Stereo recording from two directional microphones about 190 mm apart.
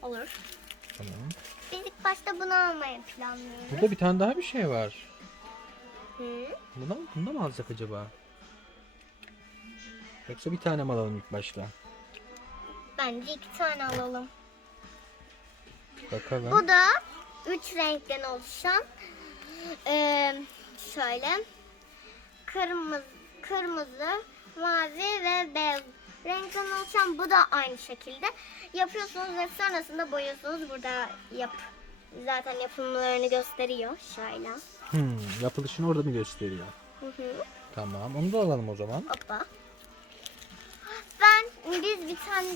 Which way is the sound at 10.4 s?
25° right (ahead or behind).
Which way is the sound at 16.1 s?
10° right (ahead or behind).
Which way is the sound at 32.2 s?
15° left (ahead or behind).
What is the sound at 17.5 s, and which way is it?
A child's voice, 10° left (ahead or behind).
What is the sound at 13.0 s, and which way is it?
A woman's voice, 30° right (ahead or behind).